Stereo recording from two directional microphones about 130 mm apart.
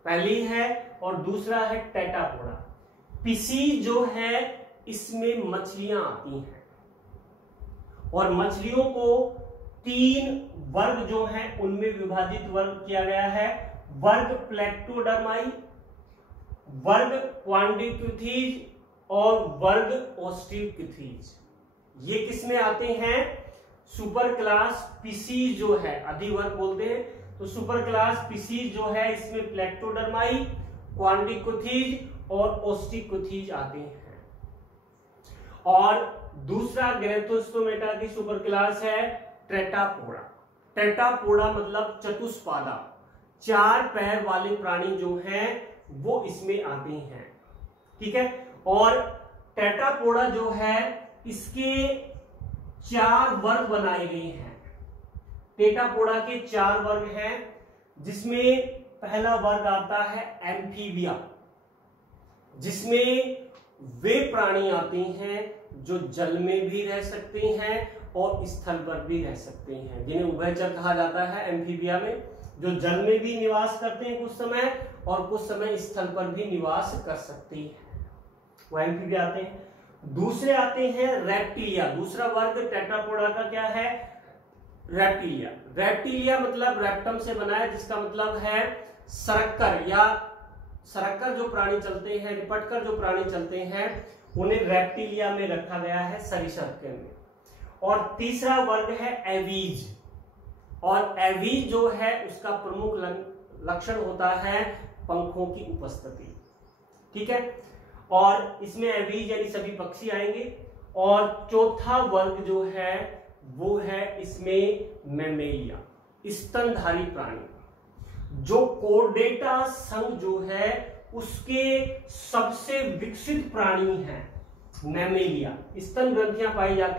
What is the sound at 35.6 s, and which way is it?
A man's voice, 15° right (ahead or behind).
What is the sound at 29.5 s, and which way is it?
A man's voice, 20° right (ahead or behind).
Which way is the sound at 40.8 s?
15° right (ahead or behind).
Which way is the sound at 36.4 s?
Centre (ahead or behind).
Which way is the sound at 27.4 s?
5° right (ahead or behind).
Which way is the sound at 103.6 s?
25° right (ahead or behind).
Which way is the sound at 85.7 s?
30° right (ahead or behind).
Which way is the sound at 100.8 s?
15° right (ahead or behind).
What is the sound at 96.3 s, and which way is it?
Speech, 25° right (ahead or behind).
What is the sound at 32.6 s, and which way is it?
A man's voice, 5° right (ahead or behind).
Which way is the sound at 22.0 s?
30° right (ahead or behind).